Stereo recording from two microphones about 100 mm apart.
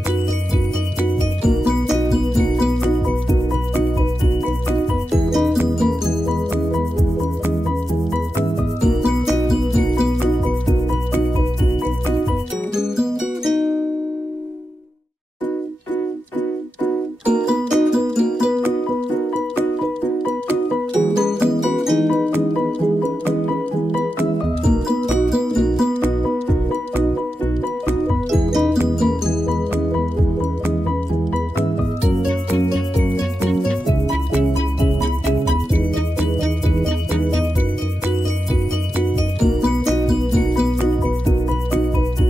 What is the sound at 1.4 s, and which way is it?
Music, 5° right (ahead or behind).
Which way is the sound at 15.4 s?
15° left (ahead or behind).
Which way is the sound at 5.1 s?
5° right (ahead or behind).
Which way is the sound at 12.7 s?
5° right (ahead or behind).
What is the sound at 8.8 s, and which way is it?
Music, 5° right (ahead or behind).